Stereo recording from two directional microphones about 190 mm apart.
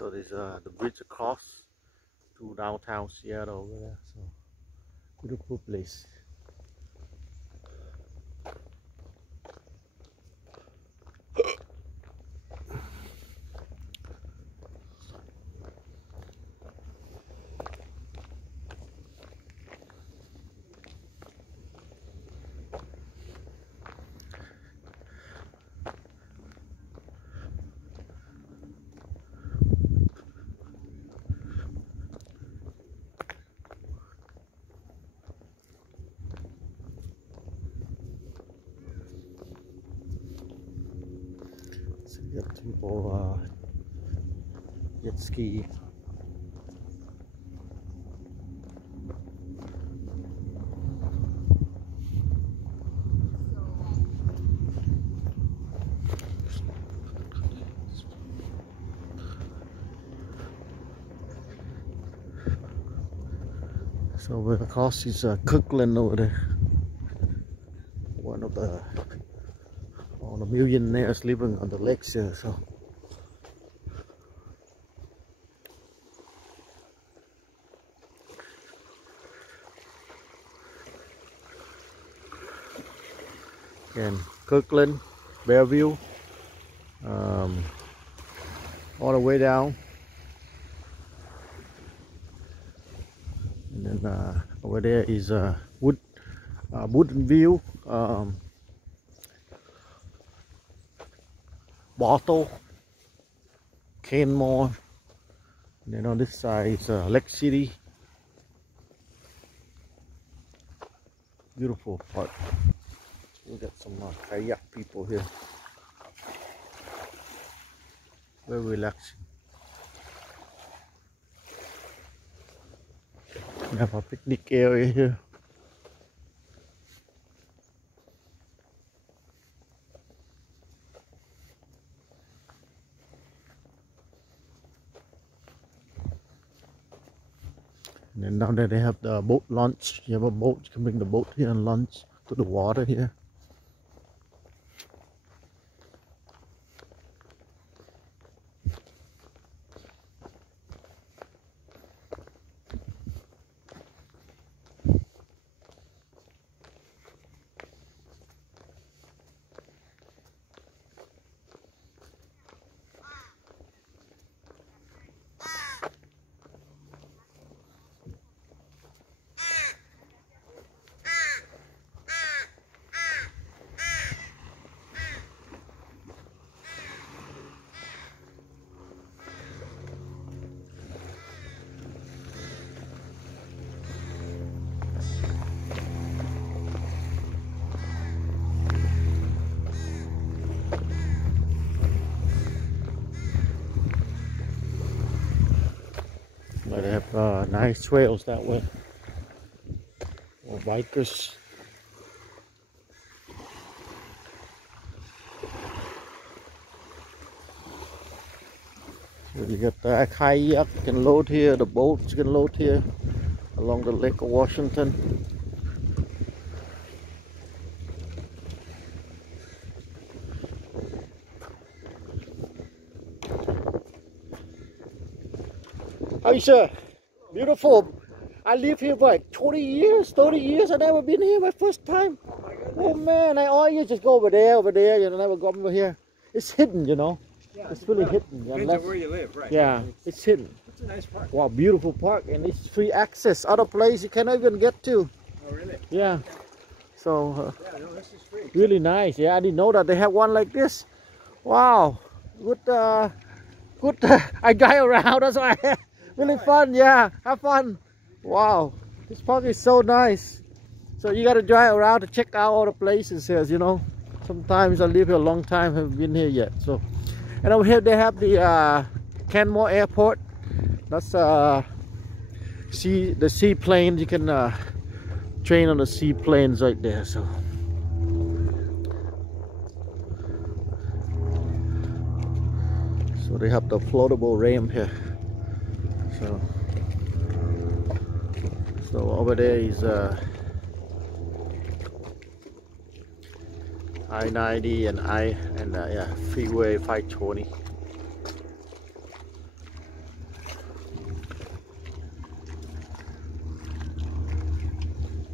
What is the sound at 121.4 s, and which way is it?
Boat, 45° left (ahead or behind).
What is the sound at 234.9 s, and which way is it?
Speech, 20° right (ahead or behind).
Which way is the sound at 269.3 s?
5° right (ahead or behind).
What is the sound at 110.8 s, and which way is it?
Walk, 5° right (ahead or behind).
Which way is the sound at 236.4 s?
20° right (ahead or behind).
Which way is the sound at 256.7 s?
5° left (ahead or behind).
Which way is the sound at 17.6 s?
5° right (ahead or behind).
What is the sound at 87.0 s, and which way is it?
Speech, 15° right (ahead or behind).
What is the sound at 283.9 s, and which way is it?
Speech, 15° left (ahead or behind).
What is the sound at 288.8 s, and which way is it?
Speech, 5° left (ahead or behind).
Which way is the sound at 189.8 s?
55° left (ahead or behind).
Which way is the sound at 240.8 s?
65° right (ahead or behind).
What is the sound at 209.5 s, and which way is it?
Speech, 20° right (ahead or behind).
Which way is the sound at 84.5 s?
5° right (ahead or behind).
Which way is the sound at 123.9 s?
15° right (ahead or behind).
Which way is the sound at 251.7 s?
Centre (ahead or behind).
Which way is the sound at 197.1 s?
15° right (ahead or behind).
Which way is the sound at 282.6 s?
20° right (ahead or behind).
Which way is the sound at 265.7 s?
25° left (ahead or behind).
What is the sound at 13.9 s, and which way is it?
Biting, 30° right (ahead or behind).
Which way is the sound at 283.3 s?
Centre (ahead or behind).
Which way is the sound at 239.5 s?
35° right (ahead or behind).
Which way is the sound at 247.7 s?
55° right (ahead or behind).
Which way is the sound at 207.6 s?
30° left (ahead or behind).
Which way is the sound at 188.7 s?
10° right (ahead or behind).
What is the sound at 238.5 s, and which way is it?
Speech, 60° right (ahead or behind).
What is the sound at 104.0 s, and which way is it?
Speech, centre (ahead or behind).